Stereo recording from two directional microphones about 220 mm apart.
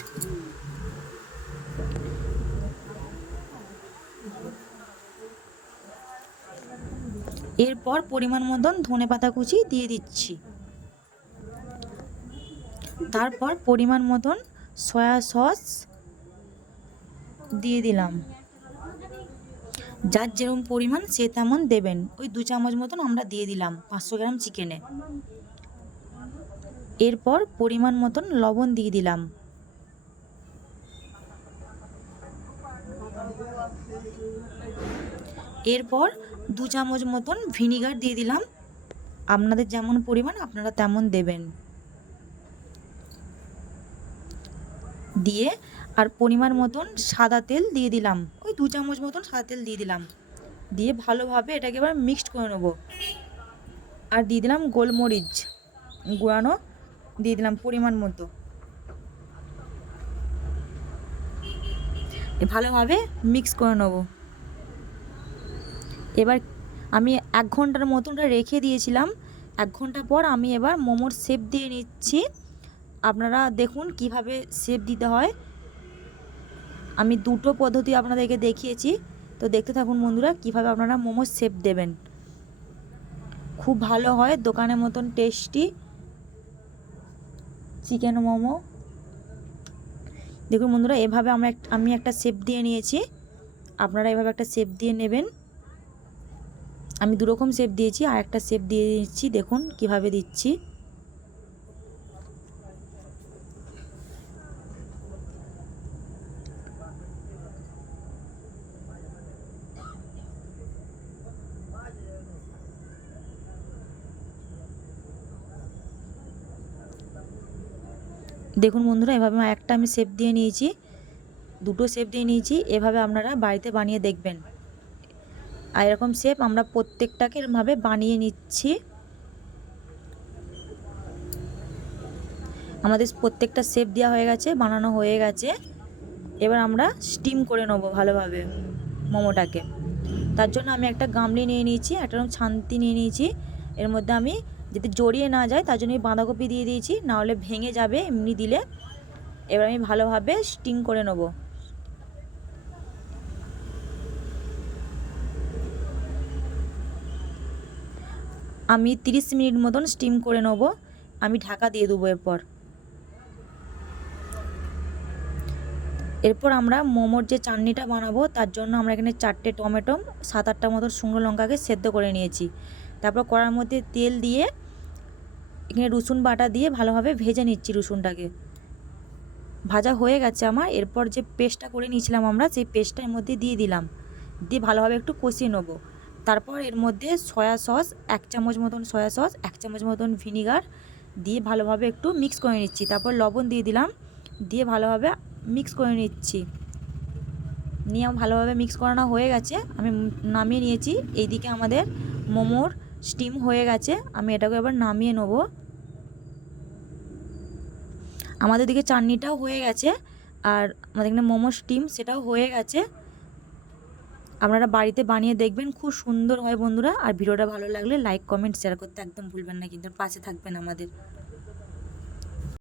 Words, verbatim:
এরপর পরিমাণ মতন ধনেপাতা কুচি দিয়ে দিচ্ছি। তারপর পরিমাণ মতন সয়া সস দিয়ে দিলাম। যার যেরকম পরিমাণ সে তেমন দেবেন। ওই দু চামচ মতন আমরা দিয়ে দিলাম পাঁচশো গ্রাম চিকেনে। এরপর পরিমাণ মতন লবণ দিয়ে দিলাম। এরপর দু চামচ মতন ভিনিগার দিয়ে দিলাম। আপনাদের যেমন পরিমাণ আপনারা তেমন দেবেন। দিয়ে আর পরিমাণ মতন সাদা তেল দিয়ে দিলাম। ওই দু চামচ মতন সাদা তেল দিয়ে দিলাম। দিয়ে ভালোভাবে এটাকে এবার মিক্সড করে নেব। আর দিয়ে দিলাম গোলমরিচ গুঁড়ানো দিয়ে দিলাম পরিমাণ মতো। ভালোভাবে মিক্স করে নেব। এবার আমি এক ঘন্টার মতন রেখে দিয়েছিলাম। এক ঘন্টা পর আমি এবার মোমোর শেপ দিয়ে নিচ্ছি। আপনারা দেখুন কিভাবে শেপ দিতে হয়। আমি দুটো পদ্ধতি আপনাদেরকে দেখিয়েছি, তো দেখতে থাকুন বন্ধুরা কিভাবে আপনারা মোমোর শেপ দেবেন। খুব ভালো হয়, দোকানের মতন টেস্টি চিকেন মোমো। দেখুন বন্ধুরা এভাবে আমরা আমি একটা শেপ দিয়ে নিয়েছি। আপনারা এভাবে একটা শেপ দিয়ে নেবেন। আমি দুরকম শেপ দিয়েছি, আর একটা শেপ দিয়ে দিচ্ছি। দেখুন কিভাবে দিচ্ছি। দেখুন বন্ধুরা এভাবে একটা আমি শেপ দিয়ে নিয়েছি, দুটো শেপ দিয়ে নিয়েছি। এভাবে আপনারা বাড়িতে বানিয়ে দেখবেন। আর এরকম শেপ আমরা প্রত্যেকটাকে এরকমভাবে বানিয়ে নিচ্ছি। আমাদের প্রত্যেকটা শেপ দেওয়া হয়ে গেছে, বানানো হয়ে গেছে। এবার আমরা স্টিম করে নেবো ভালোভাবে মোমোটাকে। তার জন্য আমি একটা গামলি নিয়ে নিয়েছি, একটা ছান্তি নিয়ে নিয়েছি। এর মধ্যে আমি যাতে জড়িয়ে না যায় তার জন্য বাঁধাকপি দিয়ে দিয়েছি, না হলে ভেঙে যাবে এমনি দিলে। এবার আমি ভালোভাবে স্টিম করে নেব। আমি তিরিশ মিনিট মতন স্টিম করে নেব। আমি ঢাকা দিয়ে দেবো। এরপর এরপর আমরা মোমোর যে চাটনিটা বানাবো তার জন্য আমরা এখানে চারটে টমেটো, সাত আটটা মতো শুকনো লঙ্কাকে সেদ্ধ করে নিয়েছি। তারপর কড়ার মধ্যে তেল দিয়ে এখানে রসুন বাটা দিয়ে ভালোভাবে ভেজে নিচ্ছি। রসুনটাকে ভাজা হয়ে গেছে আমার। এরপর যে পেস্টটা করে নিয়েছিলাম আমরা, সেই পেস্টটা এর মধ্যে দিয়ে দিলাম। দিয়ে ভালোভাবে একটু কষিয়ে নেব। তারপর এর মধ্যে সয়া সস এক চামচ মতন সয়া সস এক চামচ মতন ভিনিগার দিয়ে ভালোভাবে একটু মিক্স করে নিচ্ছি। তারপর লবণ দিয়ে দিলাম, দিয়ে ভালোভাবে মিক্স করে নিচ্ছি। নিয়ে ভালোভাবে মিক্স করানো হয়ে গেছে, আমি নামিয়ে নিয়েছি। এইদিকে আমাদের মোমোর স্টিম হয়ে গেছে। আমি এটাকে এবার নামিয়ে নেব। আমাদের দিকে চাটনিটাও হয়ে গেছে, আর আমাদের এখানে মোমো স্টিম সেটাও হয়ে গেছে। আপনারা বাড়িতে বানিয়ে দেখবেন, খুব সুন্দর হয় বন্ধুরা। আর ভিডিওটা ভালো লাগলে লাইক কমেন্ট শেয়ার করতে একদম ভুলবেন না, কিন্তু পাশে থাকবেন আমাদের।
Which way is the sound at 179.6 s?
35° right (ahead or behind).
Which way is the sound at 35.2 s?
35° right (ahead or behind).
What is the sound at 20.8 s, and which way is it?
Speech, 35° right (ahead or behind).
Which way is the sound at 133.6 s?
35° right (ahead or behind).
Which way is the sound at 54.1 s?
40° right (ahead or behind).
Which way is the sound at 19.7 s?
40° right (ahead or behind).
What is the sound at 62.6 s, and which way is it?
Speech, 40° right (ahead or behind).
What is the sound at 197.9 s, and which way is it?
Speech, 35° right (ahead or behind).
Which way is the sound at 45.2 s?
35° right (ahead or behind).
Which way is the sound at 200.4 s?
35° right (ahead or behind).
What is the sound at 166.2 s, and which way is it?
A woman's voice, 35° right (ahead or behind).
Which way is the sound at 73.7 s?
25° right (ahead or behind).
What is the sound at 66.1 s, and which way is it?
Speech, 40° right (ahead or behind).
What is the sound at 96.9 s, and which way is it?
A woman's voice, 35° right (ahead or behind).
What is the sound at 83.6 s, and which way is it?
A woman's voice, 35° right (ahead or behind).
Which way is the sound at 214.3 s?
35° right (ahead or behind).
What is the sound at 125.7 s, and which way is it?
A woman's voice, 35° right (ahead or behind).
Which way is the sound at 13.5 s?
35° right (ahead or behind).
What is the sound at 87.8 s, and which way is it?
A woman's voice, 20° right (ahead or behind).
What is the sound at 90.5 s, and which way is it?
A woman's voice, 25° right (ahead or behind).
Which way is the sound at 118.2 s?
35° right (ahead or behind).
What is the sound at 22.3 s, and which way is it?
Speech, 35° right (ahead or behind).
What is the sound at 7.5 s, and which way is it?
Speech, 40° right (ahead or behind).